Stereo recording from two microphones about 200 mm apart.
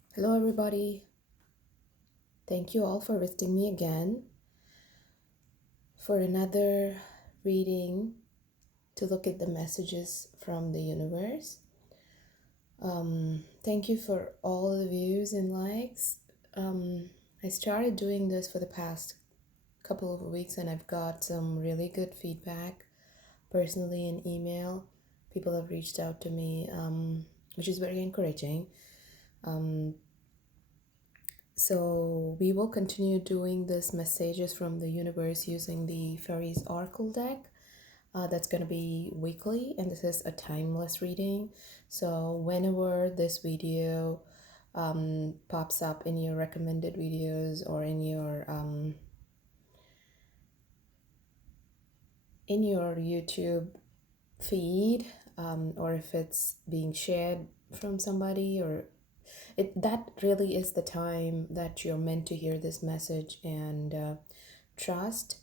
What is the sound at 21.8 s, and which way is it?
Speech, 40° left (ahead or behind).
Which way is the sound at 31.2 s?
50° left (ahead or behind).